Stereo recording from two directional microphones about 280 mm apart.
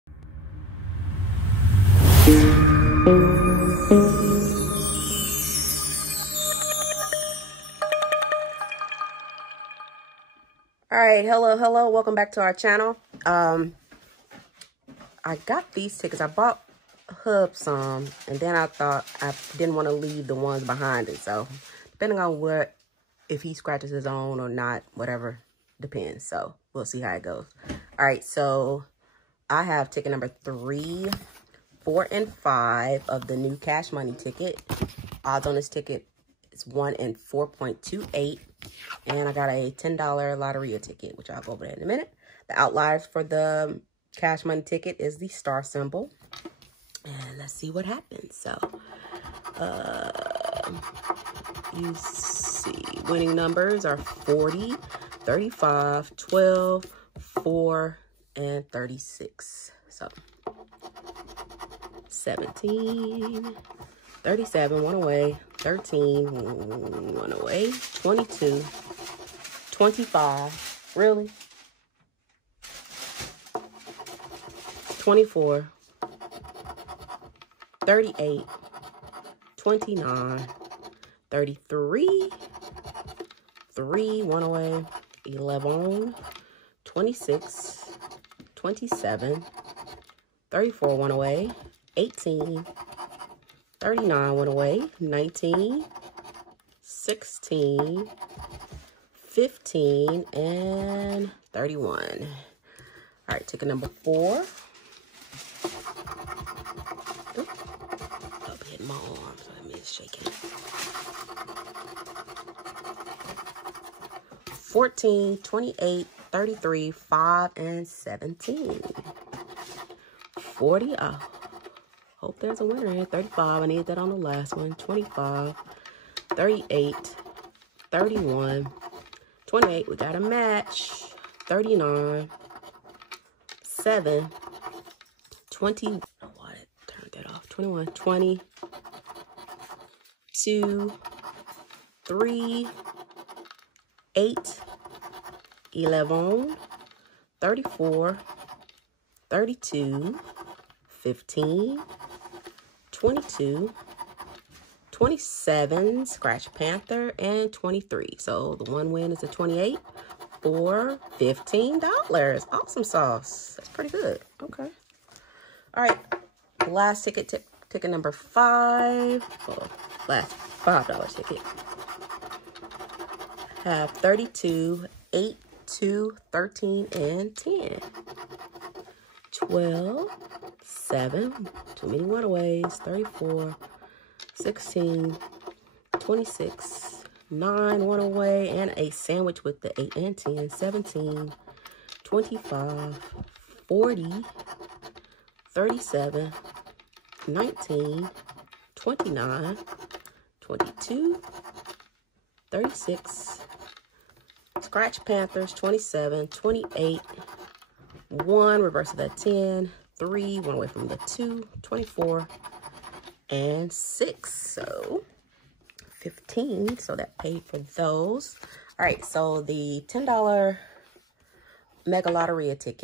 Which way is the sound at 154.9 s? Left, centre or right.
Right.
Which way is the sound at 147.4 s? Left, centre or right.
Right.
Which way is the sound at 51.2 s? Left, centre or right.
Right.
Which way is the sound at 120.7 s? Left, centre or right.
Right.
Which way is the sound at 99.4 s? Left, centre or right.
Right.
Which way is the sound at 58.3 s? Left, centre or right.
Centre.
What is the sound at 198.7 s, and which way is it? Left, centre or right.
Speech, right.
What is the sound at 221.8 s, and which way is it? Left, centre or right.
Speech, centre.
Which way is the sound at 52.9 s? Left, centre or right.
Right.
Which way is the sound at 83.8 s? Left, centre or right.
Right.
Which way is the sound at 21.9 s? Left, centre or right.
Centre.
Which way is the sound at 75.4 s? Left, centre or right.
Right.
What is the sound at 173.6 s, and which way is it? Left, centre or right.
Speech, right.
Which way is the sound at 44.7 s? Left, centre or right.
Centre.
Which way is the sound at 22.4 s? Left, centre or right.
Centre.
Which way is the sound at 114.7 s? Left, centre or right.
Centre.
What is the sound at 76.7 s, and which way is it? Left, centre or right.
Scratch, right.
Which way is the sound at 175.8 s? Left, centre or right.
Centre.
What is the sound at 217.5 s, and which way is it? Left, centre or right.
Speech, right.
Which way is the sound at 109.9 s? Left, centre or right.
Right.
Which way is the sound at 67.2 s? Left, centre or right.
Right.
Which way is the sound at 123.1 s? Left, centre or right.
Right.